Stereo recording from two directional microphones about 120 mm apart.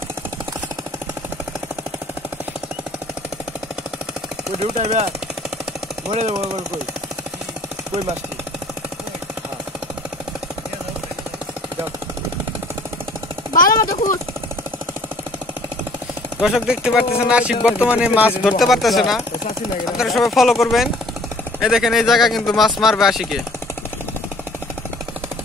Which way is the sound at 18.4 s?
Centre (ahead or behind).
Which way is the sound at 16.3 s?
5° right (ahead or behind).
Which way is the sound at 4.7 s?
65° right (ahead or behind).